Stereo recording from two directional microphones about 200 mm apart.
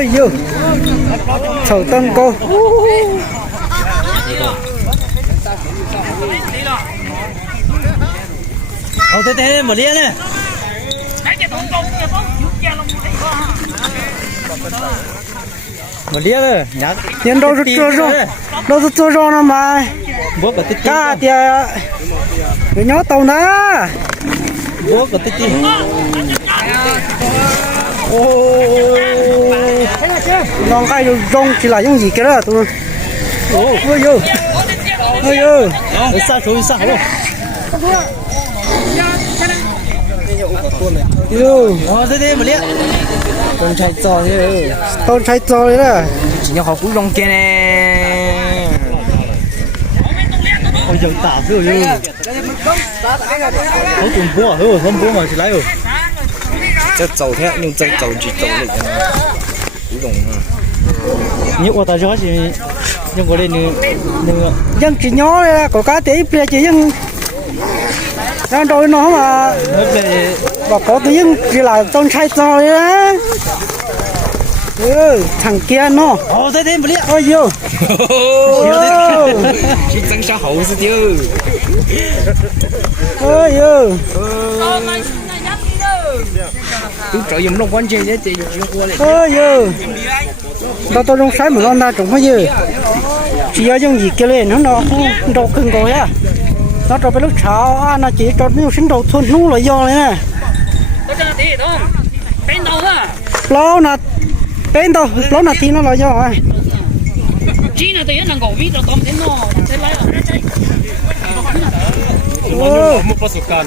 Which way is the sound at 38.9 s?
55° right (ahead or behind).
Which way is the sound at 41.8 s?
50° left (ahead or behind).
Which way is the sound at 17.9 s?
15° left (ahead or behind).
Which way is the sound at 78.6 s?
5° left (ahead or behind).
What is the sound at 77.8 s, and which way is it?
Speech, 50° right (ahead or behind).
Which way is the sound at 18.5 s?
5° right (ahead or behind).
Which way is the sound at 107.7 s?
45° right (ahead or behind).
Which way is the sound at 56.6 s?
50° right (ahead or behind).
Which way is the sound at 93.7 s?
Centre (ahead or behind).